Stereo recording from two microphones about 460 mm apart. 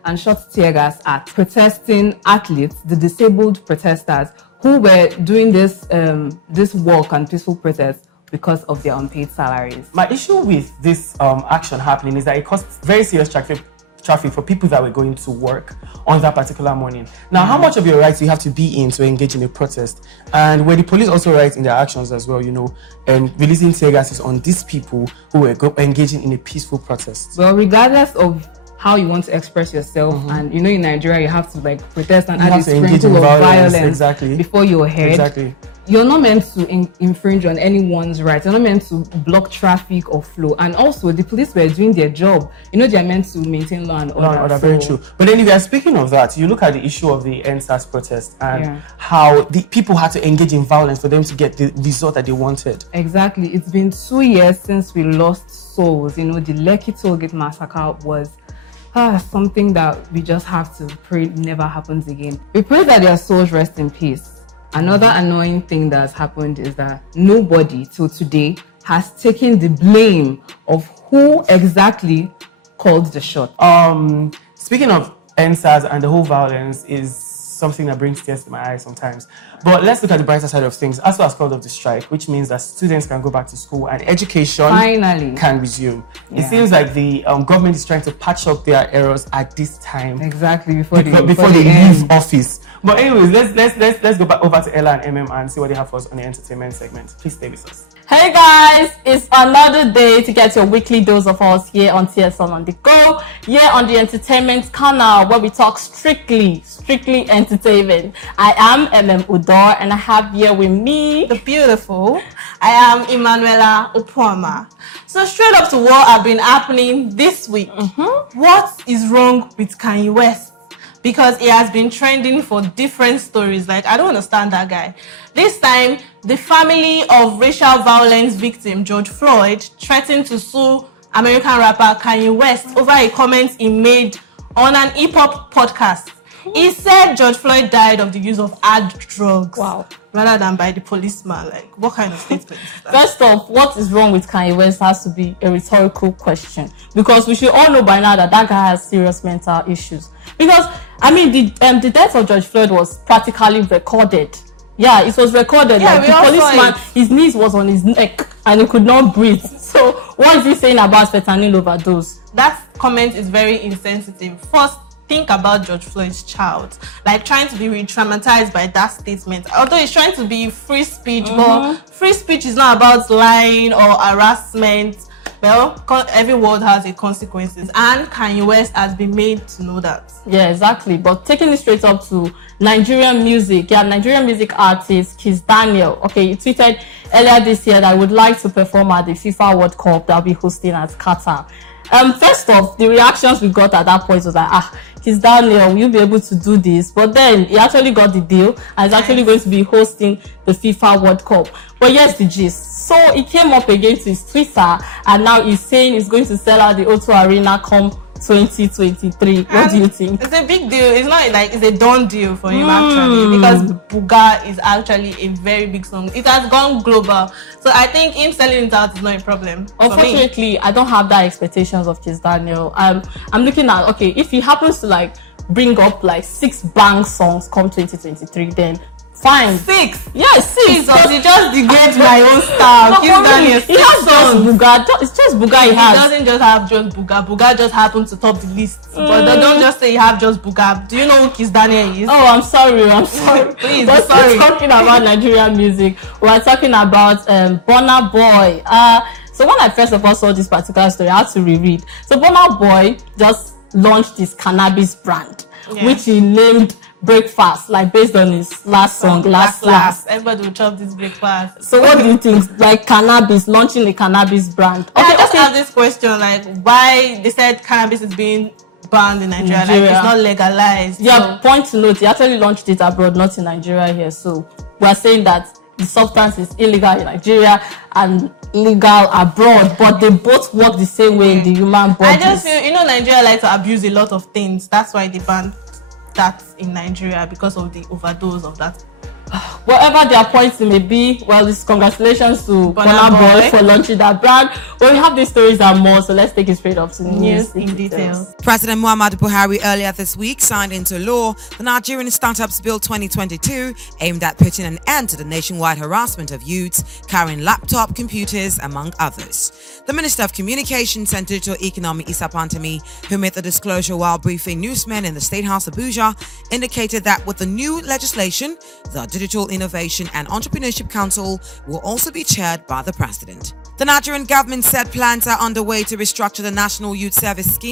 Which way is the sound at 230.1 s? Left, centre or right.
Left.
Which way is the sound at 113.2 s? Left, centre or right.
Right.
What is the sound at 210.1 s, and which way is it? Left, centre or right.
A woman's voice, right.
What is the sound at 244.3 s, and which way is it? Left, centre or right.
Speech, left.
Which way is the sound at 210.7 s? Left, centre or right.
Right.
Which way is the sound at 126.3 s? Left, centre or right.
Right.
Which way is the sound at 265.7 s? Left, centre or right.
Right.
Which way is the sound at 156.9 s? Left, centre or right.
Left.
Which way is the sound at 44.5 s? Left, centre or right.
Right.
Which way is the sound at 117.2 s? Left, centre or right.
Right.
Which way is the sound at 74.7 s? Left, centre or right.
Right.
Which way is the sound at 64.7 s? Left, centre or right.
Left.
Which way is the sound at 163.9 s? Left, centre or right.
Right.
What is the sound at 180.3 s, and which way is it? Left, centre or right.
A woman's voice, left.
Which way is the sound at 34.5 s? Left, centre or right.
Left.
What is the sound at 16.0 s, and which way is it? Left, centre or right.
Speech, right.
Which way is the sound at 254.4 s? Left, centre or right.
Left.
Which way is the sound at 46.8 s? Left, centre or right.
Right.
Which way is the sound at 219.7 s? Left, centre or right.
Left.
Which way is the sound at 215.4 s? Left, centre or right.
Right.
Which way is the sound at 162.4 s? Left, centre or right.
Right.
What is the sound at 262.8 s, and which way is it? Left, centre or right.
Speech, left.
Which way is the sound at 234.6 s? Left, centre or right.
Left.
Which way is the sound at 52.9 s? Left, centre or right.
Left.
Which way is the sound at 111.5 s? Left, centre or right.
Right.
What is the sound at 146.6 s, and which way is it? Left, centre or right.
Speech, left.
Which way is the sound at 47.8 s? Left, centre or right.
Right.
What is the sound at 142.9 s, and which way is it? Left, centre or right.
A woman's voice, right.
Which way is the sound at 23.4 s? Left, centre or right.
Right.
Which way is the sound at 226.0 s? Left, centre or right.
Left.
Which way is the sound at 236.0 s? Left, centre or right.
Right.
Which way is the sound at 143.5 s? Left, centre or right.
Left.